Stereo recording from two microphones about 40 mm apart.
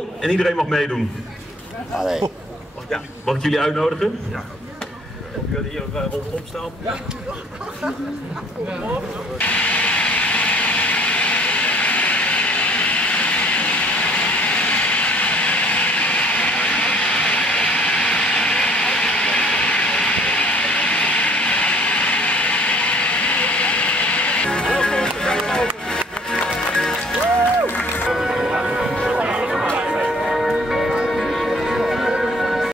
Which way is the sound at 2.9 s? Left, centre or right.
Centre.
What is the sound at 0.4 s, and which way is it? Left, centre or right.
A man's voice, centre.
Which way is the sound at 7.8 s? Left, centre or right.
Right.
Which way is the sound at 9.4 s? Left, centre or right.
Left.